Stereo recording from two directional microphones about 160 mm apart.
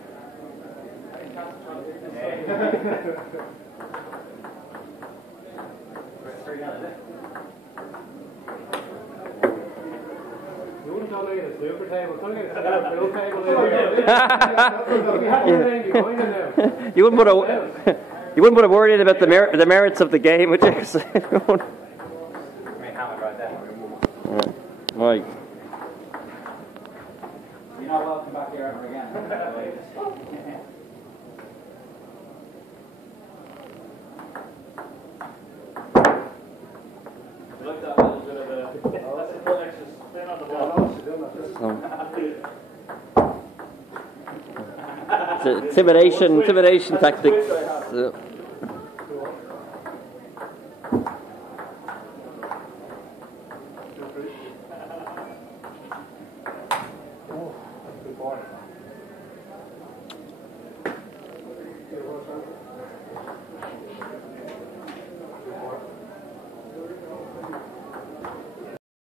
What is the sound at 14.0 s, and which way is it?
A man's voice, 20° left (ahead or behind).